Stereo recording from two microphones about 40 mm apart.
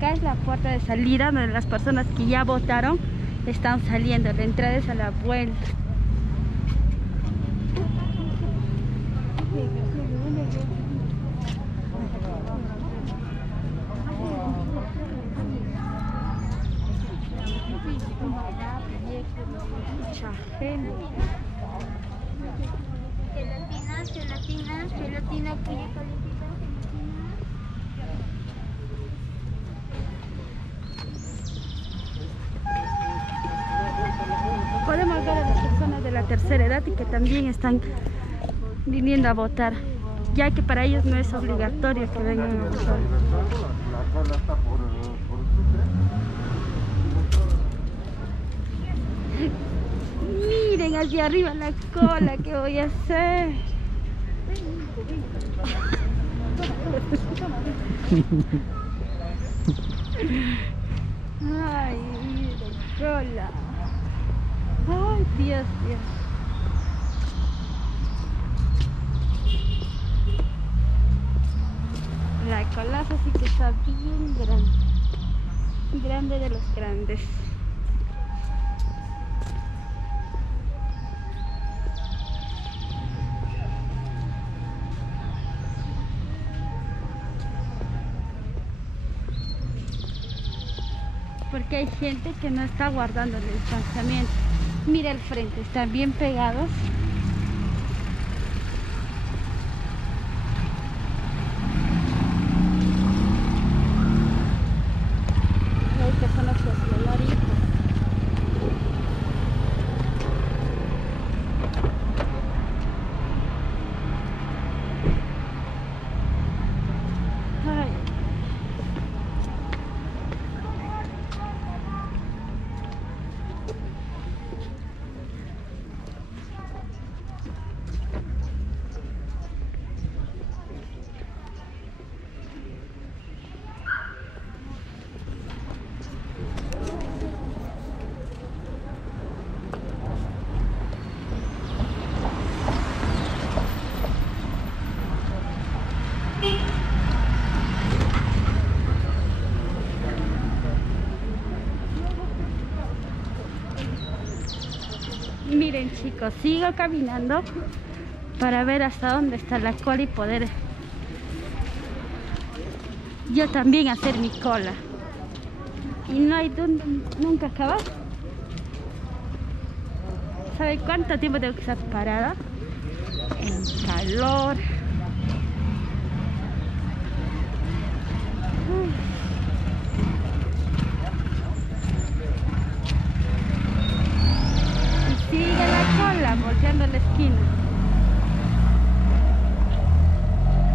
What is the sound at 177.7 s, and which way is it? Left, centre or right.
Vehicle, centre.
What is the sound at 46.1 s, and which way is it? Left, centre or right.
Vehicle, left.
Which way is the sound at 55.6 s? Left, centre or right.
Right.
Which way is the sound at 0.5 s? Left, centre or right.
Centre.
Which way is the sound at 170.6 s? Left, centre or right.
Right.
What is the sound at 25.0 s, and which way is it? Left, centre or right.
Speech, centre.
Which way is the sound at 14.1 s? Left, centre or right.
Left.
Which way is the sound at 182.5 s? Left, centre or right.
Left.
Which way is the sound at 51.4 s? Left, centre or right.
Centre.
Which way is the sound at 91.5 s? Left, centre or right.
Right.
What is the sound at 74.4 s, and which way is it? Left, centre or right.
Speech, left.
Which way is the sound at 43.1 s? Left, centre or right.
Left.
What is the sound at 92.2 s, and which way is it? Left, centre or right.
Speech, centre.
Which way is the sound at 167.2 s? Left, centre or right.
Left.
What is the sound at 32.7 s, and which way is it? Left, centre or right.
Music, left.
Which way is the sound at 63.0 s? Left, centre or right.
Centre.